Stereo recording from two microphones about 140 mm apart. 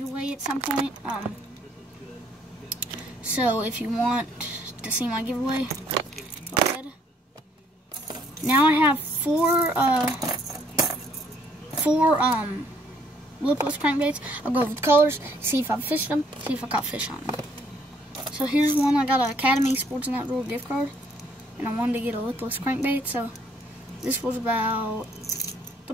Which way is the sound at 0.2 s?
10° right (ahead or behind).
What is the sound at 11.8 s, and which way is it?
Speech, 10° right (ahead or behind).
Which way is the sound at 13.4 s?
10° right (ahead or behind).